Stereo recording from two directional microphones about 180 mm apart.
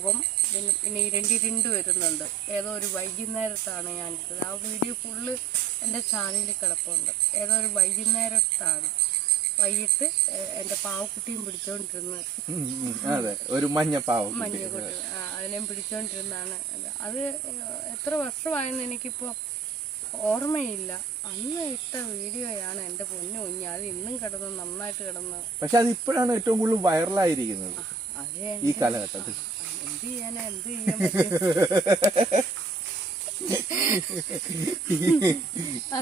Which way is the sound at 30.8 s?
10° right (ahead or behind).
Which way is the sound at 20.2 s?
20° left (ahead or behind).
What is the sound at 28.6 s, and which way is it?
Speech, 15° right (ahead or behind).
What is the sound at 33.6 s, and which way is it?
Speech, 45° left (ahead or behind).